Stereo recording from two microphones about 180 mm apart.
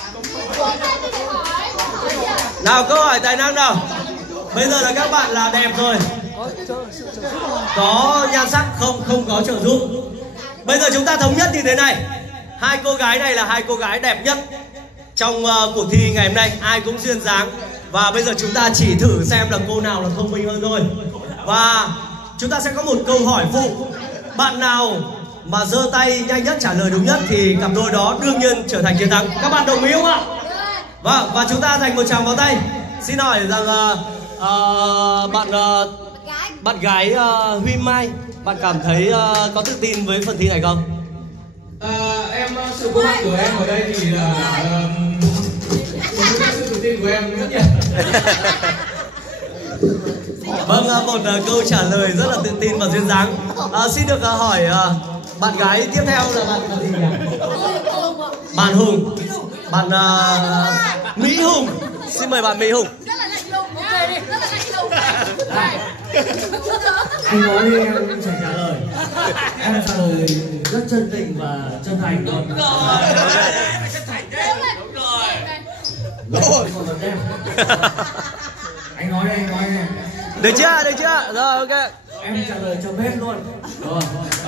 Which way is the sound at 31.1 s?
10° right (ahead or behind).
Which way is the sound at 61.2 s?
35° right (ahead or behind).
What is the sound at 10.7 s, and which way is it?
A man's voice, 5° right (ahead or behind).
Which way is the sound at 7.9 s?
5° right (ahead or behind).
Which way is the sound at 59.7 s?
20° right (ahead or behind).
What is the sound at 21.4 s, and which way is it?
Speech, 10° right (ahead or behind).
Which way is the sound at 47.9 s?
15° right (ahead or behind).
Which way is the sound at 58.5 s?
5° right (ahead or behind).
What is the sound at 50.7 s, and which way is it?
A woman's voice, 20° right (ahead or behind).